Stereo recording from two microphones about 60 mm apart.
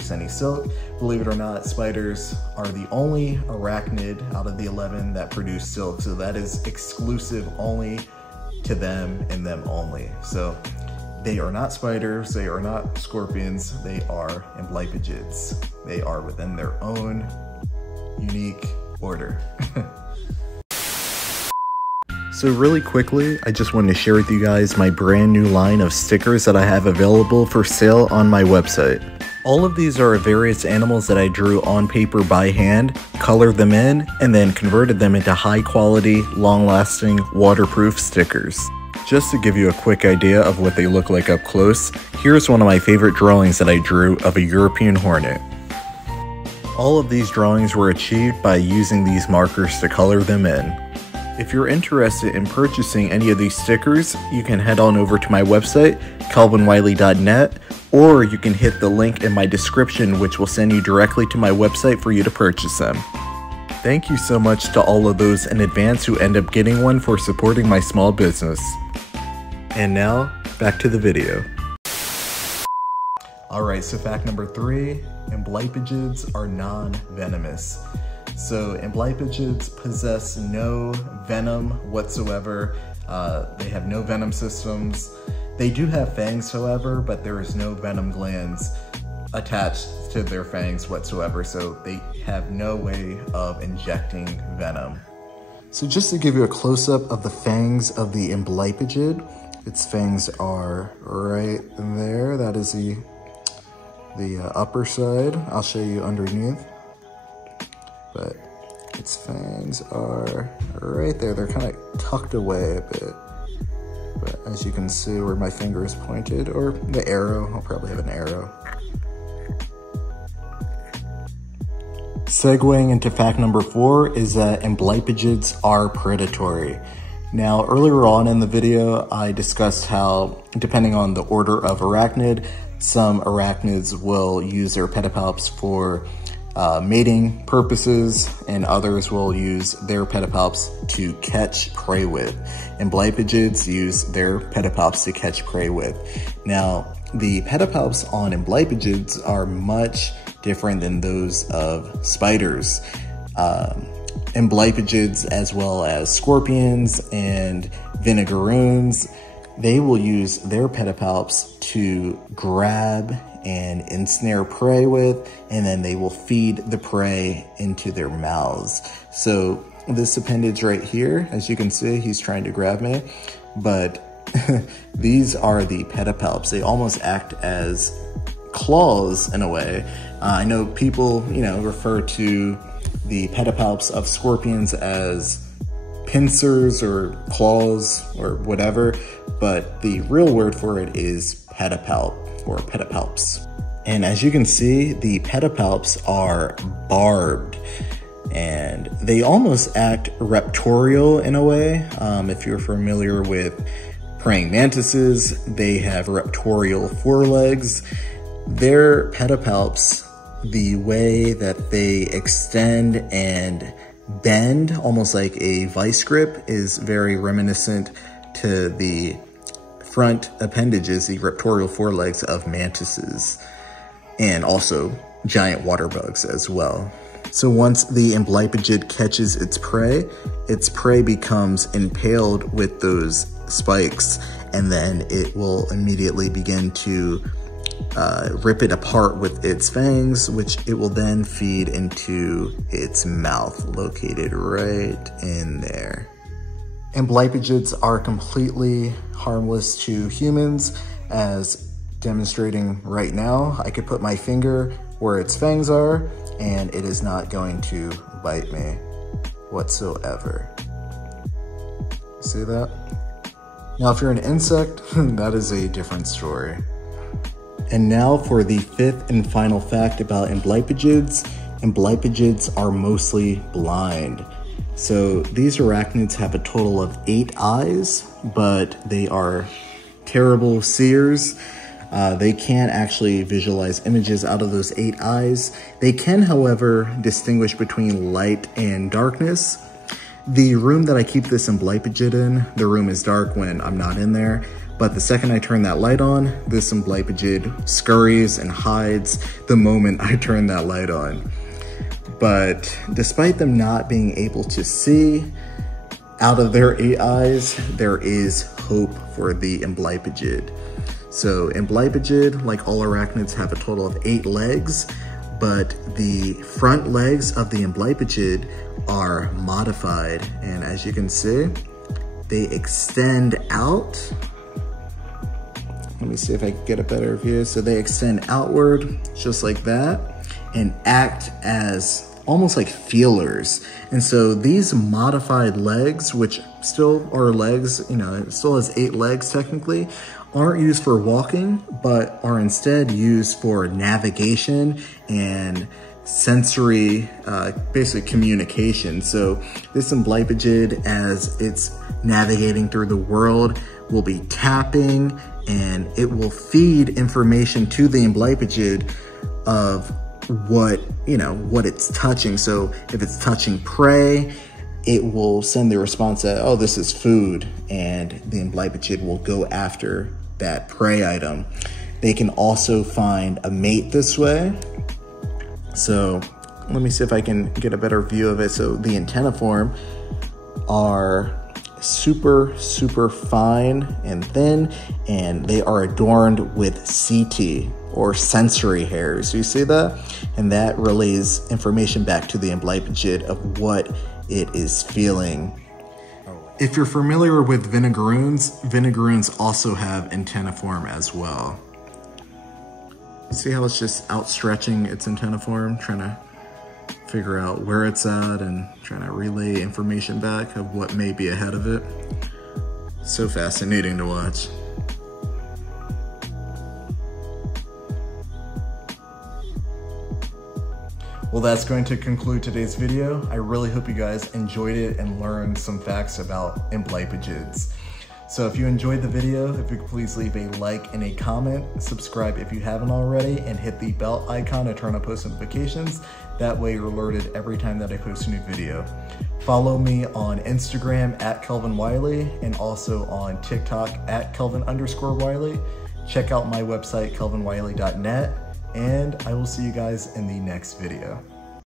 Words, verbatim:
Sunny Silk. Believe it or not, spiders are the only arachnid out of the eleven that produce silk. So that is exclusive only to them and them only. So they are not spiders, they are not scorpions, they are amblypogids. They are within their own unique order. So really quickly, I just wanted to share with you guys my brand new line of stickers that I have available for sale on my website. All of these are various animals that I drew on paper by hand, colored them in, and then converted them into high quality, long-lasting, waterproof stickers. Just to give you a quick idea of what they look like up close, here's one of my favorite drawings that I drew of a European hornet. All of these drawings were achieved by using these markers to color them in. If you're interested in purchasing any of these stickers, you can head on over to my website, calvin wiley dot net, or you can hit the link in my description, which will send you directly to my website for you to purchase them. Thank you so much to all of those in advance who end up getting one for supporting my small business. And now, back to the video. Alright, so fact number three, amblypogids are non-venomous. So amblypogids possess no venom whatsoever. Uh, they have no venom systems. They do have fangs, however, but there is no venom glands attached to their fangs whatsoever, so they have no way of injecting venom. So just to give you a close-up of the fangs of the amblypogid, its fangs are right there. That is the, the uh, upper side. I'll show you underneath. But its fangs are right there. They're kind of tucked away a bit. But as you can see where my finger is pointed, or the arrow, I'll probably have an arrow. Segueing into fact number four is that amblypogids are predatory. Now, earlier on in the video, I discussed how, depending on the order of arachnid, some arachnids will use their pedipalps for uh, mating purposes, and others will use their pedipalps to catch prey with. Amblypogids use their pedipalps to catch prey with. Now, the pedipalps on amblypogids are much different than those of spiders. Um, amblypogids, as well as scorpions and vinegaroons, they will use their pedipalps to grab and ensnare prey with, and then they will feed the prey into their mouths. So this appendage right here, as you can see, he's trying to grab me, but these are the pedipalps. They almost act as claws in a way. Uh, I know people, you know, refer to the pedipalps of scorpions as pincers or claws or whatever, but the real word for it is pedipalp or pedipalps. And as you can see, the pedipalps are barbed and they almost act raptorial in a way. Um, if you're familiar with praying mantises, they have raptorial forelegs. Their pedipalps, the way that they extend and bend, almost like a vice grip, is very reminiscent to the front appendages, the raptorial forelegs of mantises, and also giant water bugs as well. So once the Amblypygid catches its prey, its prey becomes impaled with those spikes, and then it will immediately begin to uh, rip it apart with its fangs, which it will then feed into its mouth, located right in there. Amblypygids are completely harmless to humans, as demonstrating right now. I could put my finger where its fangs are, and it is not going to bite me whatsoever. See that? Now, if you're an insect, that is a different story. And now for the fifth and final fact about Amblypygids. Amblypygids are mostly blind. So these arachnids have a total of eight eyes, but they are terrible seers. Uh, they can't actually visualize images out of those eight eyes. They can, however, distinguish between light and darkness. The room that I keep this Amblypygid in, the room is dark when I'm not in there, but the second I turn that light on, this Amblypygid scurries and hides the moment I turn that light on. But despite them not being able to see out of their eight eyes, there is hope for the Amblypygid. So Amblypygid, like all arachnids, have a total of eight legs, but the front legs of the Amblypygid are modified. And as you can see, they extend out. Let me see if I can get a better view. So they extend outward just like that and act as almost like feelers. And so these modified legs, which still are legs, you know, it still has eight legs technically, aren't used for walking, but are instead used for navigation and sensory, uh, basically communication. So this Amblypygid, as it's navigating through the world, will be tapping, and it will feed information to the Amblypygid of what, you know, what it's touching. So if it's touching prey, it will send the response that, oh, this is food, and the Amblypygid will go after that prey item. They can also find a mate this way. So let me see if I can get a better view of it. So the antenniform are super, super fine and thin, and they are adorned with C T, or sensory hairs. You see that? And that relays information back to the Amblypygid of what it is feeling. If you're familiar with vinegaroons, vinegaroons also have antenniform as well. See how it's just outstretching its antenniform, trying to figure out where it's at and trying to relay information back of what may be ahead of it. So fascinating to watch. Well, that's going to conclude today's video. I really hope you guys enjoyed it and learned some facts about Amblypygids. So if you enjoyed the video, if you could please leave a like and a comment, subscribe if you haven't already, and hit the bell icon to turn on post notifications. That way you're alerted every time that I post a new video. Follow me on Instagram at Kelvin Wiley, and also on TikTok at Kelvin underscore Wiley. Check out my website, kelvin wiley dot net. And I will see you guys in the next video.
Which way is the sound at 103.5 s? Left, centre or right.
Left.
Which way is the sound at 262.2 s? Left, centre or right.
Left.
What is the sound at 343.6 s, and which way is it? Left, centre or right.
Speech, left.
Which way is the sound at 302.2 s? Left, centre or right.
Left.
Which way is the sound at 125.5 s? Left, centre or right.
Left.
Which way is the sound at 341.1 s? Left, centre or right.
Left.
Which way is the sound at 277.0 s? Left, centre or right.
Left.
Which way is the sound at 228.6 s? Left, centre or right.
Left.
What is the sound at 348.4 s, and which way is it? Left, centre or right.
Speech, left.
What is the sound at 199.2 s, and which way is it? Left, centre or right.
Speech, left.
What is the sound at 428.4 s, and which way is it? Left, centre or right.
Speech, centre.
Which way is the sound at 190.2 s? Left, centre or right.
Left.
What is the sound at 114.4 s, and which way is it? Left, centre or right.
Speech, left.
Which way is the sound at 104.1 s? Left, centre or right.
Left.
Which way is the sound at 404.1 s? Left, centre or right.
Left.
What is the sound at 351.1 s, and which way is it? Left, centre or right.
Speech, left.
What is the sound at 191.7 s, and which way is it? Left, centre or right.
Speech, left.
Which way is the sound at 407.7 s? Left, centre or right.
Centre.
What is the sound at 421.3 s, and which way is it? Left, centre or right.
Speech, centre.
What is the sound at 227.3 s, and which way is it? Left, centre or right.
Speech, left.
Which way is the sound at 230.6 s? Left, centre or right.
Left.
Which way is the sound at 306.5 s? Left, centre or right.
Left.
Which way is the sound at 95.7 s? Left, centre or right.
Left.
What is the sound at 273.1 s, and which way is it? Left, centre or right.
Speech, centre.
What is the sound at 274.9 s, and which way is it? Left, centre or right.
Speech, centre.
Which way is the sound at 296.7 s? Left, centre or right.
Left.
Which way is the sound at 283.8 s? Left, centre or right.
Left.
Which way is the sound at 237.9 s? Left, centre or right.
Left.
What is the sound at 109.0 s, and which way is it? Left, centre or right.
Speech, left.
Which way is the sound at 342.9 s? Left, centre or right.
Left.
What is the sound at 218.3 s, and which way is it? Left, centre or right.
Speech, left.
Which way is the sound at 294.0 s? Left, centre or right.
Left.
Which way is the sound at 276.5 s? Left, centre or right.
Left.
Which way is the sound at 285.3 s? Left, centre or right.
Right.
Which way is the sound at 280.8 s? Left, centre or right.
Left.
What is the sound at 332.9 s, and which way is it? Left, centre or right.
Speech, centre.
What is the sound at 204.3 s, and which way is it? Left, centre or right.
Speech, left.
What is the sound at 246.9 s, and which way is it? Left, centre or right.
Speech, left.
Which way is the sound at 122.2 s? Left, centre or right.
Left.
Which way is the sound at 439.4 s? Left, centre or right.
Centre.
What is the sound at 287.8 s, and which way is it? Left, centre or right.
Speech, left.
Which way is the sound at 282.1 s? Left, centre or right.
Centre.